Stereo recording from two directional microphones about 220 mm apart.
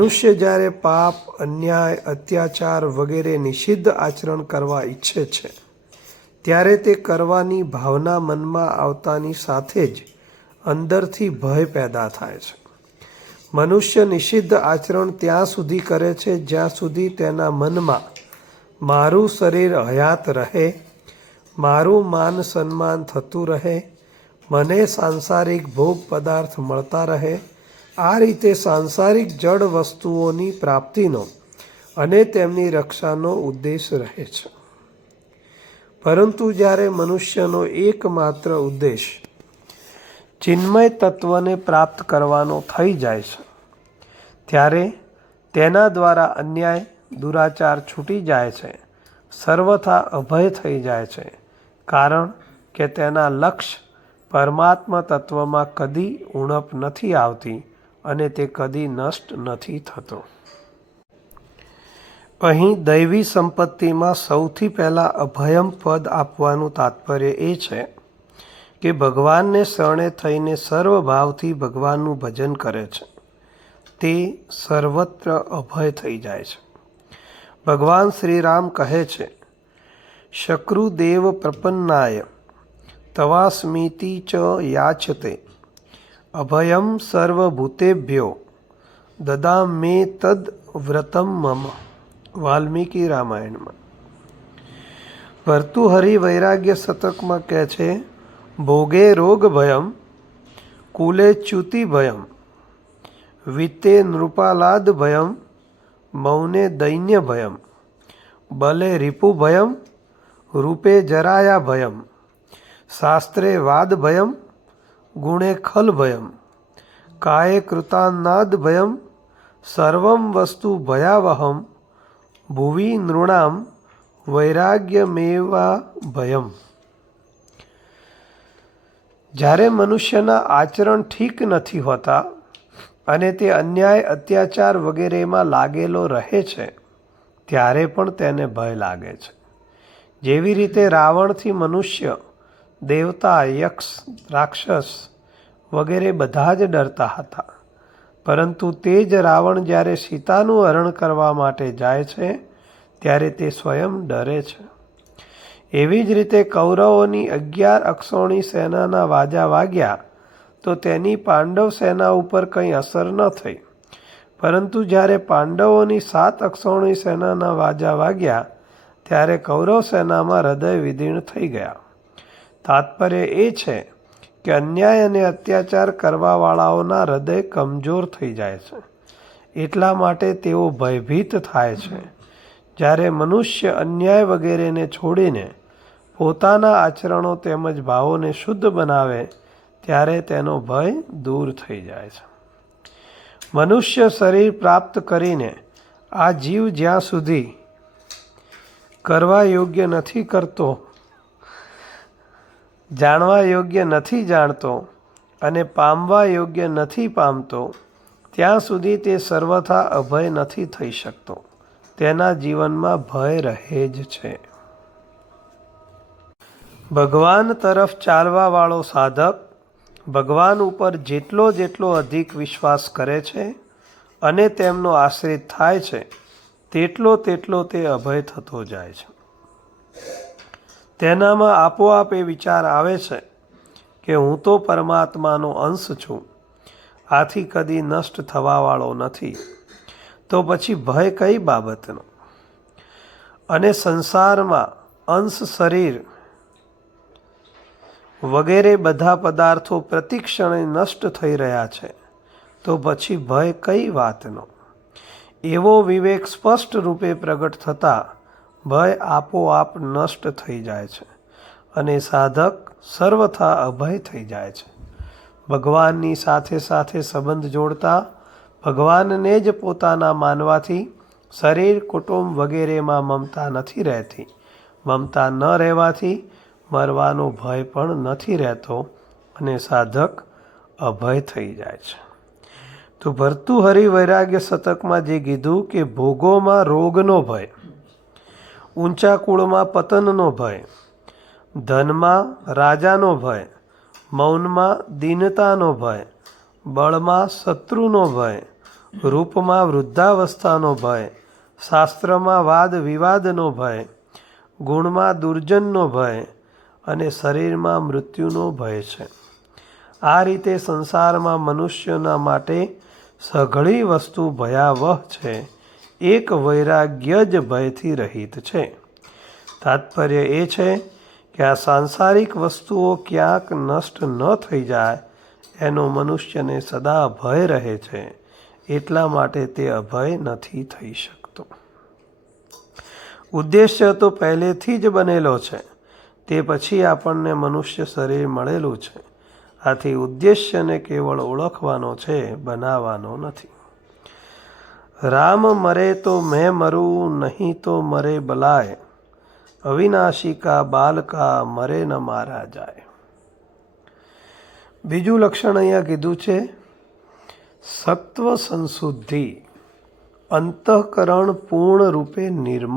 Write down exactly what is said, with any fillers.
મનુષ્ય જ્યારે પાપ, અન્યાય, અત્યાચાર વગેરે નિષિદ્ધ આચરણ કરવા ઈચ્છે છે ત્યારે તે કરવાની ભાવના મનમાં આવતાની સાથે જ અંદરથી ભય પેદા થાય છે. મનુષ્ય નિષિદ્ધ આચરણ ત્યાં સુધી કરે છે જ્યાં સુધી તેના મનમાં મારું શરીર હયાત રહે, મારું માન સન્માન થતું રહે, મને સાંસારિક ભોગ પદાર્થ મળતા રહે. આ રીતે સાંસારિક જડ વસ્તુઓની પ્રાપ્તિનો અને તેમની રક્ષાનો ઉદ્દેશ રહે છે. પરંતુ જ્યારે મનુષ્યનો એકમાત્ર ઉદ્દેશ ચિન્મય તત્વને પ્રાપ્ત કરવાનો થઈ જાય છે ત્યારે તેના દ્વારા અન્યાય, દુરાચાર છૂટી જાય છે, સર્વથા અભય થઈ જાય છે. કારણ કે તેના લક્ષ્ય પરમાત્મા તત્વમાં કદી ઉણપ નથી આવતી અને તે કદી નષ્ટ નથી થતો. અહીં દૈવી સંપત્તિમાં સૌથી પહેલાં અભયમ પદ આપવાનું તાત્પર્ય એ છે કે ભગવાનને શરણે થઈને સર્વભાવથી ભગવાનનું ભજન કરે છે તે સર્વત્ર અભય થઈ જાય છે. ભગવાન શ્રીરામ કહે છે, શક્રુદેવ પ્રપન્નાય તવાસ્મીતિ ચ યાચતે અભયમ સર્વભૂતેભ્યો દદામે તદ વ્રતમ મમ. વાલ્મીકી રામાયણમાં. ભર્તુહરિ વૈરાગ્ય શતકમાં કહે છે, ભોગે રોગ ભયમ કુલે ચ્યુતિ ભયમ વિત્તે નૃપાલાદ ભયમ મૌને દૈન્ય ભયમ બલે રિપુ ભયમ રૂપે જરાયા ભયમ શાસ્ત્રે વાદ ભયમ ગુણે ખલ ભયમ કાયે કૃતાન્નાદ ભયમ સર્વમ વસ્તુ ભયાવહમ ભુવિ નૃણામ વૈરાગ્યમેવા ભયમ. જ્યારે મનુષ્યના આચરણ ઠીક નથી હોતા અને તે અન્યાય, અત્યાચાર વગેરેમાં લાગેલો રહે છે ત્યારે પણ તેને ભય લાગે છે. જેવી રીતે રાવણથી મનુષ્ય, દેવતા, યક્ષ, રાક્ષસ વગેરે બધા જ ડરતા હતા, પરંતુ તે જ રાવણ જ્યારે સીતાનું હરણ કરવા માટે જાય છે ત્યારે તે સ્વયં ડરે છે. એવી જ રીતે કૌરવોની અગિયાર અક્ષોણી સેનાના વાજા વાગ્યા તો તેની પાંડવ સેના ઉપર કંઈ અસર ન થઈ, પરંતુ જ્યારે પાંડવોની સાત અક્ષોણી સેનાના વાજા વાગ્યા ત્યારે કૌરવ સેનામાં હૃદય વિદીર્ણ થઈ ગયા. તાત્પર્ય એ છે કે અન્યાય અને અત્યાચાર કરવાવાળાઓના હૃદય કમજોર થઈ જાય છે, એટલા માટે તેઓ ભયભીત થાય છે. જ્યારે મનુષ્ય અન્યાય વગેરેને છોડીને પોતાના આચરણો તેમજ ભાવોને શુદ્ધ બનાવે ત્યારે તેનો ભય દૂર થઈ જાય છે. મનુષ્ય શરીર પ્રાપ્ત કરીને આ જીવ જ્યાં સુધી કરવા યોગ્ય નથી કરતો જાણવા યોગ્ય નથી જાણતો અને પામવા યોગ્ય નથી પામતો ત્યાં સુધી તે સર્વથા અભય નથી થઈ શકતો. તેના જીવનમાં ભય રહે જ છે. ભગવાન તરફ ચાલવાવાળો સાધક ભગવાન ઉપર જેટલો જેટલો અધિક વિશ્વાસ કરે છે અને તેમનો આશ્રિત થાય છે તેટલો તેટલો તે અભય થતો જાય છે. તેનામાં આપોઆપ એ વિચાર આવે છે કે હું તો પરમાત્માનો અંશ છું, આથી કદી નષ્ટ થવાવાળો નથી, તો પછી ભય કઈ બાબતનો? અને સંસારમાં અંશ શરીર વગેરે બધા પદાર્થો પ્રતિક્ષણે નષ્ટ થઈ રહ્યા છે, તો પછી ભય કઈ વાતનો? એવો વિવેક સ્પષ્ટ રૂપે પ્રગટ થતાં ભય આપોઆપ નષ્ટ થઈ જાય છે અને સાધક સર્વથા અભય થઈ જાય છે. ભગવાનની સાથે સાથે સંબંધ જોડતા ભગવાનને જ પોતાના માનવાથી શરીર કુટુંબ વગેરેમાં મમતા નથી રહેતી. મમતા ન રહેવાથી મરવાનો ભય પણ નથી રહેતો અને સાધક અભય થઈ જાય છે. તો ભર્તૃહરિ વૈરાગ્ય શતકમાં જે કીધું કે ભોગોમાં રોગનો ભય, ઊંચા કુળમાં પતનનો ભય, ધનમાં રાજાનો ભય, મૌનમાં દીનતાનો ભય, બળમાં શત્રુનો ભય, રૂપમાં વૃદ્ધાવસ્થાનો ભય, શાસ્ત્રમાં વાદ વિવાદનો ભય, ગુણમાં દુર્જનનો ભય અને શરીરમાં મૃત્યુનો ભય છે. આ રીતે સંસારમાં મનુષ્યના માટે સઘળી વસ્તુ ભયાવહ છે. એક વૈરાગ્ય જ ભયથી રહિત છે. તાત્પર્ય એ છે કે આ સાંસારિક વસ્તુઓ ક્યાંક નષ્ટ ન થઈ જાય એનો મનુષ્યને સદા ભય રહે છે. એટલા માટે તે અભય નથી થઈ શકતો. ઉદ્દેશ્ય તો પહેલેથી જ બનેલો છે, તે પછી આપણને મનુષ્ય શરીર મળેલું છે. આથી ઉદ્દેશ્યને કેવળ ઓળખવાનો છે, બનાવવાનો નથી. રામ મરે તો મેં મરું, નહીં તો મરે બલાય, અવિનાશી કા બાલકા મરે ન મારા જાય. બીજું લક્ષણ અહીંયા કીધું છે સત્વ સંશુદ્ધિ, અંતઃકરણ પૂર્ણ રૂપે નિર્મળ.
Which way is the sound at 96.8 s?
10° right (ahead or behind).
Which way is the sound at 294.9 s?
Centre (ahead or behind).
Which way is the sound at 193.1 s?
Centre (ahead or behind).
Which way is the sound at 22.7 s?
15° right (ahead or behind).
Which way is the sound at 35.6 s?
15° right (ahead or behind).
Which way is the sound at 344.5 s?
10° right (ahead or behind).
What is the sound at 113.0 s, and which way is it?
Speech, 10° right (ahead or behind).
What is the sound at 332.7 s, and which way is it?
Speech, 5° right (ahead or behind).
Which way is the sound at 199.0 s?
Centre (ahead or behind).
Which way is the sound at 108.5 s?
10° right (ahead or behind).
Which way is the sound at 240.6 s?
5° right (ahead or behind).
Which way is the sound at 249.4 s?
5° right (ahead or behind).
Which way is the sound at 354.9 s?
5° right (ahead or behind).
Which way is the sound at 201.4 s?
5° right (ahead or behind).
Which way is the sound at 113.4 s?
5° right (ahead or behind).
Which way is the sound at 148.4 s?
5° left (ahead or behind).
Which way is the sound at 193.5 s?
5° right (ahead or behind).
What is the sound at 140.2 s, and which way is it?
Speech, centre (ahead or behind).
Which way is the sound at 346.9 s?
Centre (ahead or behind).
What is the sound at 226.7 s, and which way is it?
Speech, 5° right (ahead or behind).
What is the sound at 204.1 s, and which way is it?
Speech, centre (ahead or behind).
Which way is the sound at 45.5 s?
5° left (ahead or behind).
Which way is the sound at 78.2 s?
5° right (ahead or behind).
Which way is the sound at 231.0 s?
10° right (ahead or behind).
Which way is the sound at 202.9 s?
Centre (ahead or behind).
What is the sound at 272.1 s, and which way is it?
A man's voice, centre (ahead or behind).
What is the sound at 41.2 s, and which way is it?
Speech, 5° right (ahead or behind).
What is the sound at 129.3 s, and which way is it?
Speech, centre (ahead or behind).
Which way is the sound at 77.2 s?
5° right (ahead or behind).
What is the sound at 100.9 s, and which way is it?
Speech, 10° right (ahead or behind).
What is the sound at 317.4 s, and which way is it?
Speech, centre (ahead or behind).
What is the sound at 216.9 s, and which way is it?
Speech, 10° right (ahead or behind).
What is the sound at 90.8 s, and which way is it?
Speech, 5° right (ahead or behind).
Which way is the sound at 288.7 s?
10° right (ahead or behind).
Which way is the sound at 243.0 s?
5° right (ahead or behind).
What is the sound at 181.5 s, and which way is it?
Speech, centre (ahead or behind).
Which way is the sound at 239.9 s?
5° right (ahead or behind).